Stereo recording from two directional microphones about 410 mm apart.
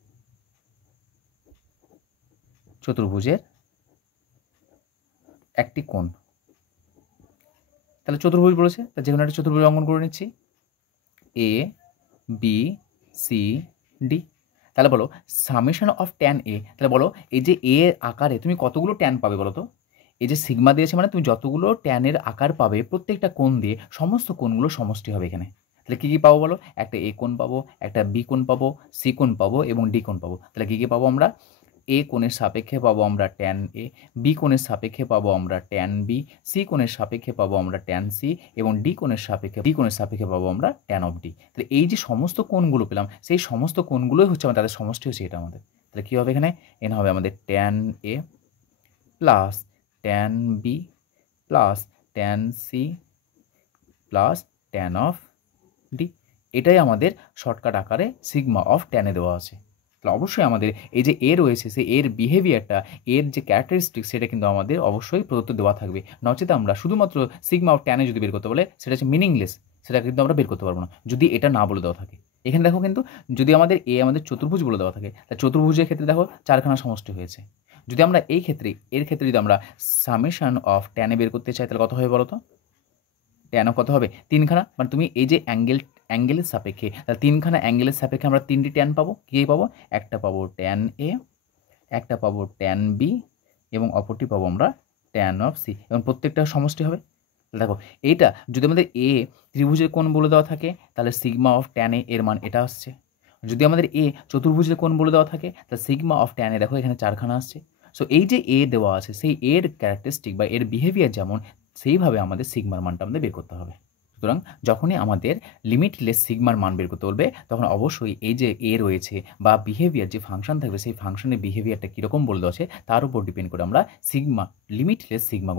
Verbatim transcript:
চতুর্ভুজের একটি কোণ। তাহলে চতুর্ভুজ বলেছে, তা যে কোনো একটা চতুর্ভুজ অঙ্কন করে নিচ্ছি, এ বি সি ডি। তাহলে বলো সামেশন অফ ট্যান এ, তাহলে বলো এই যে এ আকারে তুমি কতগুলো ট্যান পাবে বলো তো? এই যে সিগমা দিয়েছে মানে তুমি যতগুলো ট্যানের আকার পাবে প্রত্যেকটা কোণ দিয়ে সমস্ত কোণগুলো সমষ্টি হবে এখানে। তাহলে কী কী পাবো বলো? একটা এ কোণ পাবো, একটা বি কোণ পাবো, সি কোণ পাবো এবং ডি কোণ পাবো। তাহলে কী কী পাবো আমরা? এ কোণের সাপেক্ষে পাবো আমরা ট্যান এ, বি কোণের সাপেক্ষে পাবো আমরা ট্যান বি, সি কোণের সাপেক্ষে পাবো আমরা ট্যান সি এবং ডি কোণের সাপেক্ষে ডি কোণের সাপেক্ষে পাবো আমরা ট্যান অফ ডি। তাহলে এই যে সমস্ত কোণগুলো পেলাম সেই সমস্ত কোণগুলোই হচ্ছে আমাদের তাদের সমষ্টি হচ্ছে এটা আমাদের। তাহলে কী হবে এখানে? এখানে হবে আমাদের tan A plus tan B plus tan C plus tan of D. এটাই আমাদের শর্টকাট আকারে সিগমা অফ ট্যানে দেওয়া আছে। তাহলে অবশ্যই আমাদের এই যে এ রয়েছে সেই এর বিহেভিয়ারটা, এর যে ক্যারেক্টারিস্টিক্স সেটা কিন্তু আমাদের অবশ্যই প্রদত্ত দেওয়া থাকবে, নচেত আমরা শুধুমাত্র সিগমা অফ ট্যানে যদি বের করতে বলে সেটা হচ্ছে মিনিংলেস, সেটা কিন্তু আমরা বের করতে পারবো না যদি এটা না বলে দেওয়া থাকে। এখানে দেখো কিন্তু যদি আমাদের এ আমাদের চতুর্ভুজ বলে দেওয়া থাকে, তা চতুর্ভুজের ক্ষেত্রে দেখো চারখানা সমষ্টি হয়েছে। যদি আমরা এই ক্ষেত্রে এর ক্ষেত্রে যদি আমরা সামেশন অফ ট্যানে বের করতে চাই তাহলে কত হবে বলো তো? ট্যানও কত হবে? তিনখানা, মানে তুমি এই যে অ্যাঙ্গেল অ্যাঙ্গেলের সাপেক্ষে, তাহলে তিনখানা অ্যাঙ্গেলের সাপেক্ষে আমরা তিনটি ট্যান পাবো। কী পাবো? একটা পাবো ট্যান এ, একটা পাবো ট্যান বি এবং অপরটি পাবো আমরা ট্যান অফ সি এবং প্রত্যেকটা সমষ্টি হবে। দেখো এইটা যদি আমাদের এ ত্রিভুজের কোণ বলে দেওয়া থাকে তাহলে সিগমা অফ ট্যান এ এর মান এটা আসছে। যদি আমাদের এ চতুর্ভুজের কোণ বলে দেওয়া থাকে তাহলে সিগমা অফ ট্যান এ দেখো এখানে চারখানা আসছে। সো এই যে এ দেওয়া আছে সেই এর ক্যারেক্টারিস্টিক বা এর বিহেভিয়ার যেমন সেইভাবে আমাদের সিগমার মানটা আমাদের বের করতে হবে। সুতরাং যখনই আমাদের লিমিটলেস সিগমার মান বের করতে বলবে তখন অবশ্যই এই যে এ রয়েছে বা বিহেভিয়ার যে ফাংশন থাকবে সেই ফাংশনের বিহেভিয়ারটা কীরকম বলে দেওয়া আছে তার উপর ডিপেন্ড করে আমরা সিগমা লিমিটলেস সিগমা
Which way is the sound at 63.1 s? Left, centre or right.
Centre.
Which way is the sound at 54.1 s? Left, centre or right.
Centre.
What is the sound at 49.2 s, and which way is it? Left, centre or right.
Speech, centre.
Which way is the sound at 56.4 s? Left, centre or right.
Centre.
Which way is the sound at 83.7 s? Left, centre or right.
Centre.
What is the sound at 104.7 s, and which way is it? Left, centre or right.
Speech, centre.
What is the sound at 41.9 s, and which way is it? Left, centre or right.
Speech, centre.